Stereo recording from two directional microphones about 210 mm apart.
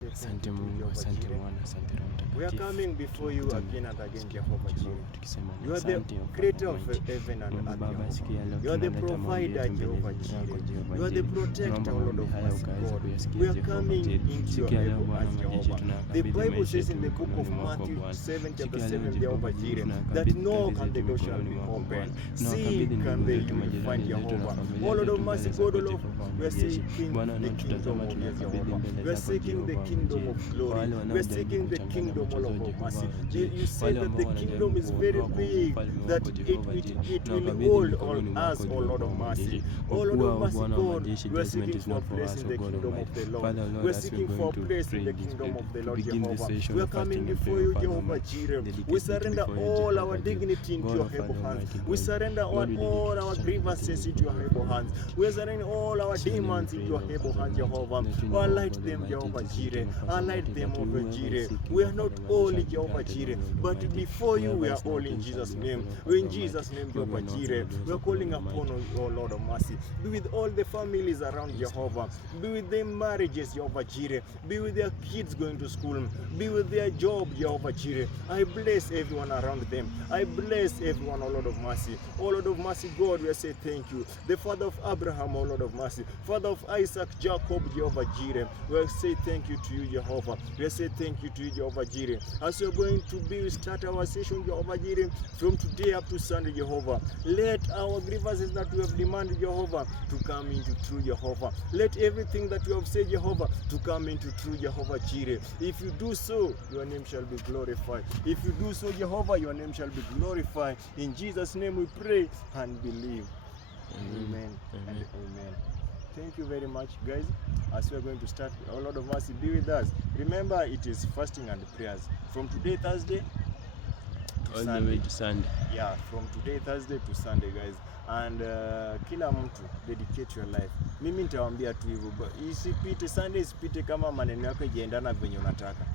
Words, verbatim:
Asante Mungu, asante Bwana, asante Roho Mtakatifu. We are coming before you again and again, Jehovah Jireh. You are the creator of heaven and earth. You are the provider, Jehovah Jireh. You are the protector, Lord of us, God. We are coming into your able as Jehovah. The Bible says in the book of Matthew seven, chapter seven, Jehovah Jireh, that no can the door shall be opened. Seek and they you will find Jehovah. Oh Lord of mercy, God, Lord, we are seeking the kingdom of Jehovah. We are seeking the kingdom of glory. We are seeking the kingdom of mercy. You say that the kingdom is very big, that it, it, it will hold on us, O Lord of mercy. O Lord of mercy, God, we are seeking for a place in the kingdom of the Lord. We are seeking for a place in the kingdom of the Lord, Jehovah. We are coming before you, Jehovah Jireh. We surrender all our dignity into your able hands. We surrender all, all our grievances into your able hands. We surrender all our demons into your able hands, Jehovah. Alight them, Jehovah Jireh. Alight them, Jehovah Jireh. We are not only Jehovah Jireh, but before you we are all in Jesus' name. We in Jesus' name, Jehovah Jireh. We are calling upon you, O Lord of mercy. Be with all the families around Jehovah. Be with their marriages, Jehovah Jireh. Be with their kids going to school. Be with their job, Jehovah Jireh. I bless everyone around them. I bless everyone, O Lord of mercy. O Lord of mercy, God, we say thank you. The Father of Abraham, O Lord of mercy. Father of Isaac, Jacob, Jehovah Jireh. We say thank you to you, Jehovah. We say thank you to you, Jehovah Jireh. As we are going to be, start our session, Jehovah Jireh, from today up to Sunday, Jehovah. Let our grievances that we have demanded, Jehovah, to come into true, Jehovah. Let everything that you have said, Jehovah, to come into true, Jehovah Jireh. If you do so, your name shall be glorified. If you do so, Jehovah, your name shall be glorified. In Jesus' name we pray and believe. Amen. Amen. And amen. Thank you very much, guys. As we are going to start, O Lord of mercy, be with us. Remember, it is fasting and prayers from today, Thursday, to all Sunday. The way to Sunday. Yeah, from today, Thursday to Sunday, guys. And uh, kila mtu dedicate your life. Mimi nitawaambia tu hivyo, isipite Sunday, isipite kama maneno yako ijaendana venye unataka.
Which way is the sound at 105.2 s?
15° left (ahead or behind).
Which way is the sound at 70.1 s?
15° left (ahead or behind).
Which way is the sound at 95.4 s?
10° left (ahead or behind).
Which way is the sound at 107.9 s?
15° left (ahead or behind).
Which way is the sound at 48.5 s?
15° left (ahead or behind).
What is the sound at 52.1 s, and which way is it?
Speech, 10° left (ahead or behind).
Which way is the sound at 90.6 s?
10° left (ahead or behind).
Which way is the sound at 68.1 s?
15° left (ahead or behind).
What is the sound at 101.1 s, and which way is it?
Speech, 15° left (ahead or behind).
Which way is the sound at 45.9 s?
25° left (ahead or behind).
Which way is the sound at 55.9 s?
10° left (ahead or behind).